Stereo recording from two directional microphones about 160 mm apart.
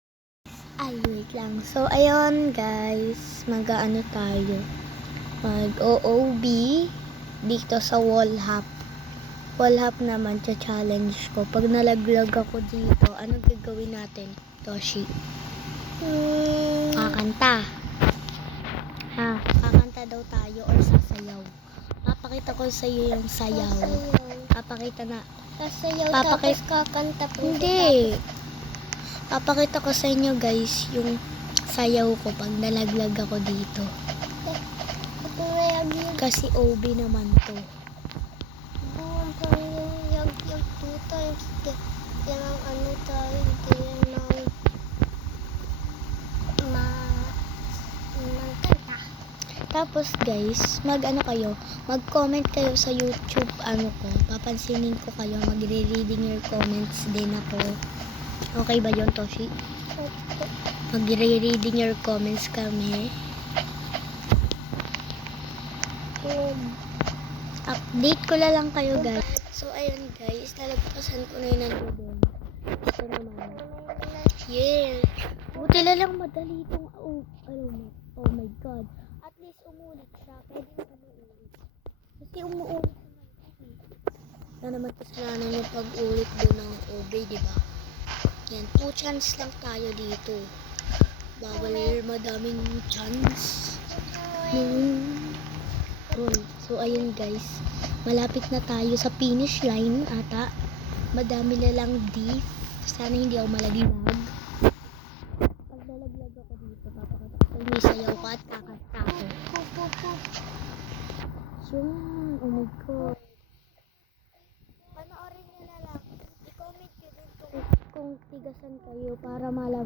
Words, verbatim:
Ay, wait lang. So, ayun guys, mag-ano tayo. Mag-O O B dito sa wall hop. Wall hop naman, cha-challenge ko. Pag nalaglag ako dito, anong gagawin natin, Toshi? Hmm. Kakanta. Ha? Kakanta daw tayo or sasayaw. Papakita ko sa iyo yung sayaw. Sasayaw. Papakita na. Sasayaw Papakita. Tapos kakanta po. Hindi. Papakita ko sa inyo guys yung sayaw ko pag nalaglag ako dito. Kasi O B naman to. Yag-yag two times. Yan ang ano tayo. Yan ang ma magkanta. Tapos guys, mag ano kayo, mag-comment kayo sa YouTube ano ko. Papansinin ko kayo, magre-reading your comments din ako. Okay ba yun, Toshi? Magre-reading your comments kami. Update ko na lang kayo, guys. So, ayun, guys. Nalagpasan ko na yung nandun. Ito naman. Yeah. Buti na lang madali itong, oh, ano, oh my God. At least umulit siya. Pwede na umulit. Kasi umuulit naman. Na naman kasalanan yung pag-ulit doon ng O B, diba? Yan, two chance lang tayo dito. Bawal madaming chance. Hmm. Oh, so, ayun guys. Malapit na tayo sa finish line ata. Madami na lang diff. Sana hindi ako malaglag. Pag nalaglag ako dito, papakita ko may sayaw ko at kakanta ko. So, oh my God. Panoorin nyo na lang. I-comment nyo din kung, kung tigasan kayo para malaman.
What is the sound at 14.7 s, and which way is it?
Speech, 5° left (ahead or behind).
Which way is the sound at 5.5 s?
25° right (ahead or behind).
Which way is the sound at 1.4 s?
20° right (ahead or behind).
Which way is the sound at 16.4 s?
45° right (ahead or behind).